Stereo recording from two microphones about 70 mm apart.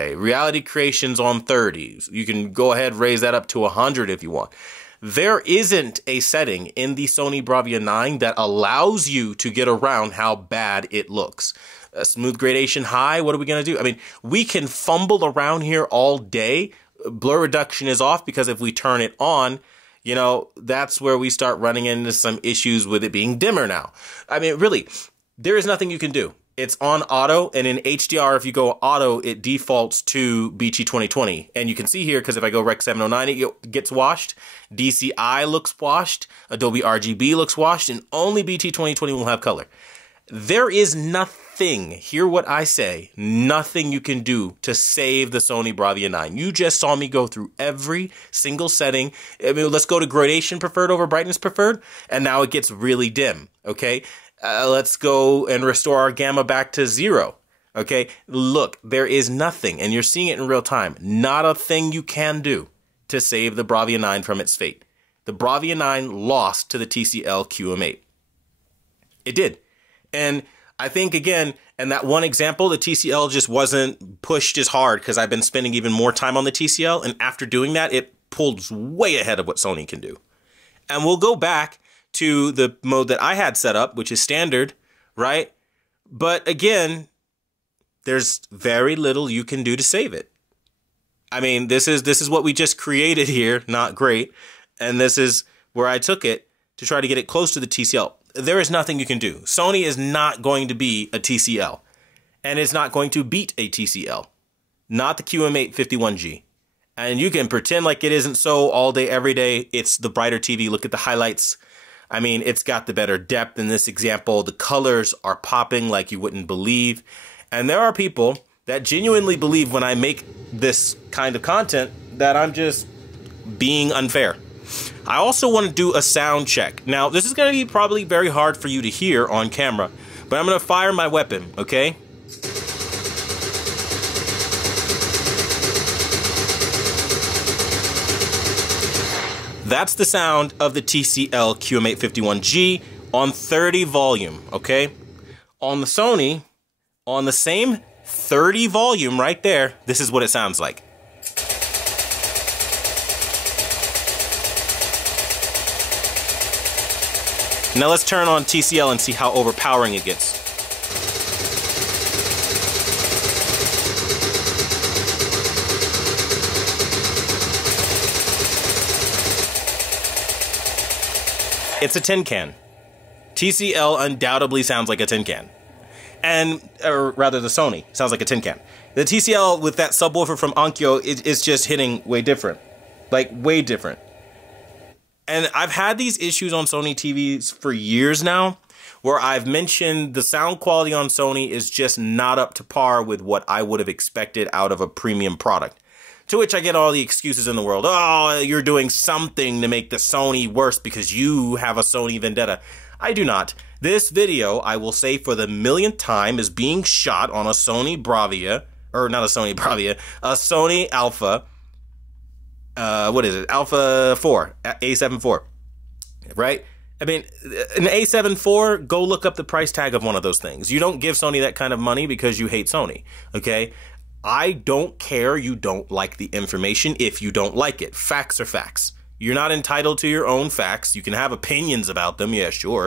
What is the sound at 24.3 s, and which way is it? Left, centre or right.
Speech, centre.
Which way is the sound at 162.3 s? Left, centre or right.
Centre.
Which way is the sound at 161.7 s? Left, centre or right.
Centre.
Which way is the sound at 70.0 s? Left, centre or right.
Centre.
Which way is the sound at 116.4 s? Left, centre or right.
Right.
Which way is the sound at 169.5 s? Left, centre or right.
Centre.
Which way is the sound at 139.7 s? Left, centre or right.
Centre.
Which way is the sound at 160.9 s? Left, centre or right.
Centre.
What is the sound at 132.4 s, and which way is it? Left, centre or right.
Vehicle, centre.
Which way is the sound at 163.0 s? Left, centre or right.
Centre.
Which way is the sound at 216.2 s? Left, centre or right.
Right.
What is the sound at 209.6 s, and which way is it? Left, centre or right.
Speech, centre.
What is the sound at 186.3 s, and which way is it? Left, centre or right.
Speech, centre.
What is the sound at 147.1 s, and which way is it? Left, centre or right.
Speech, centre.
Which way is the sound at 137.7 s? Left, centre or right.
Centre.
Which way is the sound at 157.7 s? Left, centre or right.
Centre.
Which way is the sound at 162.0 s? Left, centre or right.
Centre.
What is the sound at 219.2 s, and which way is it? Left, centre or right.
Speech, centre.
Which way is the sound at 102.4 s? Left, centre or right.
Right.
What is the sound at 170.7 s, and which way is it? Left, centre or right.
Vehicle, left.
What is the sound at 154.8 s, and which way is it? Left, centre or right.
Engine, centre.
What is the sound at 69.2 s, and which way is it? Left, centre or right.
Speech, centre.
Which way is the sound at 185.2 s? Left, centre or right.
Centre.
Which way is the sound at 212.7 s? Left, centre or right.
Centre.